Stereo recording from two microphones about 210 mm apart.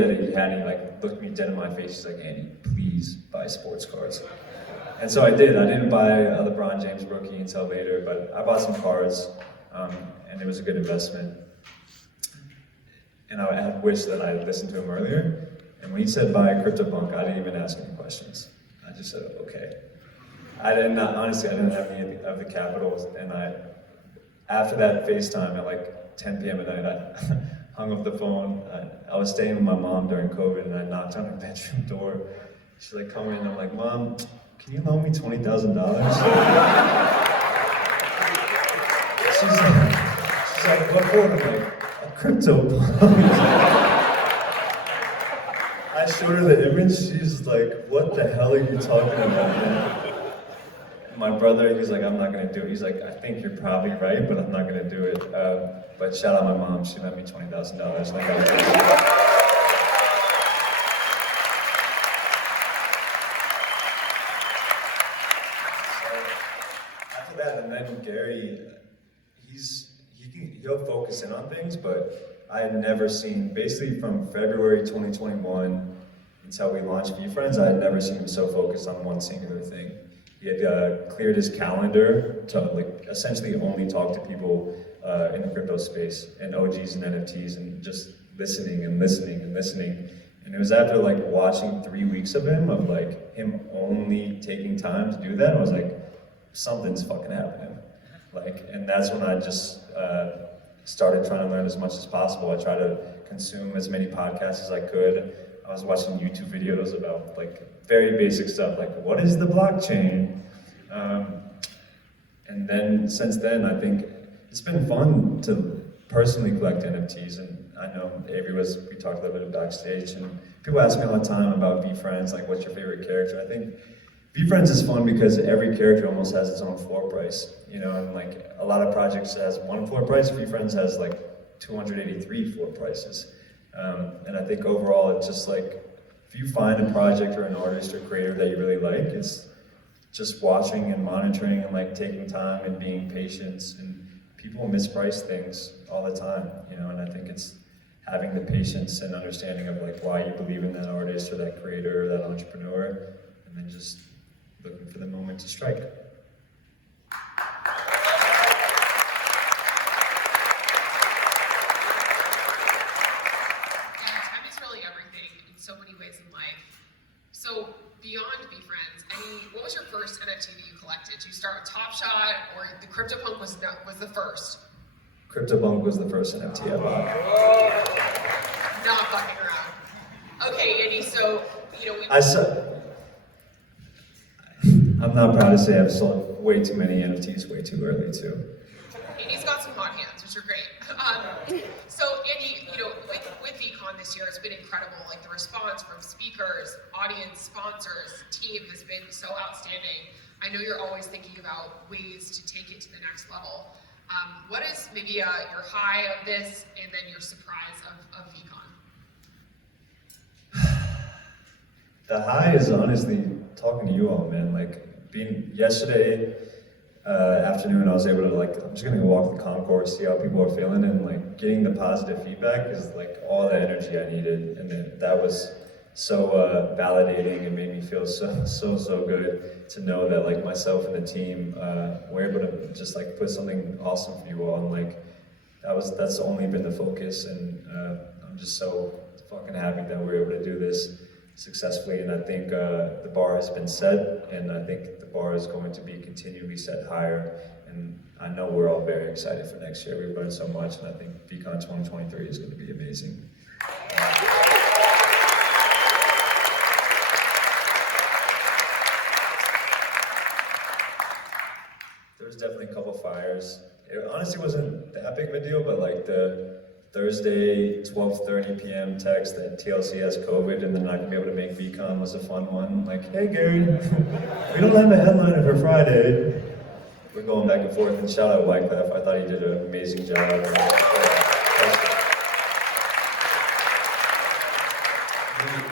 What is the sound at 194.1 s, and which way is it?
A woman's voice, 15° right (ahead or behind).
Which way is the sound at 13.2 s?
15° right (ahead or behind).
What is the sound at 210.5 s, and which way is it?
Sigh, 20° right (ahead or behind).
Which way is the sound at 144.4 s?
15° right (ahead or behind).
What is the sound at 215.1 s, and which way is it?
A man's voice, 15° right (ahead or behind).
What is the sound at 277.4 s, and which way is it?
A man's voice, 20° right (ahead or behind).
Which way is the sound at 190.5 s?
20° right (ahead or behind).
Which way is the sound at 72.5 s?
20° right (ahead or behind).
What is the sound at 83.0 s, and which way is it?
A man's voice, 20° right (ahead or behind).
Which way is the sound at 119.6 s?
15° right (ahead or behind).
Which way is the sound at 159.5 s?
30° left (ahead or behind).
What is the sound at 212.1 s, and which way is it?
A woman's voice, 15° right (ahead or behind).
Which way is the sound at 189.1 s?
20° right (ahead or behind).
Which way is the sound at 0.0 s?
20° right (ahead or behind).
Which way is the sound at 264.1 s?
20° right (ahead or behind).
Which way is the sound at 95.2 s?
20° right (ahead or behind).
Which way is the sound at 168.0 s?
15° right (ahead or behind).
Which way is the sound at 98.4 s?
15° right (ahead or behind).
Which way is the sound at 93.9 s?
15° right (ahead or behind).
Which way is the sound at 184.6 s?
20° right (ahead or behind).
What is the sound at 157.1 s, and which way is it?
Ping, 50° left (ahead or behind).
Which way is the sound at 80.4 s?
20° right (ahead or behind).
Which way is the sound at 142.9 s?
15° right (ahead or behind).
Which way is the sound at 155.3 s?
20° right (ahead or behind).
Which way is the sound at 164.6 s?
15° right (ahead or behind).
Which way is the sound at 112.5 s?
20° right (ahead or behind).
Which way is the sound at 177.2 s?
50° left (ahead or behind).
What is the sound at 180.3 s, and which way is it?
A man's voice, 20° right (ahead or behind).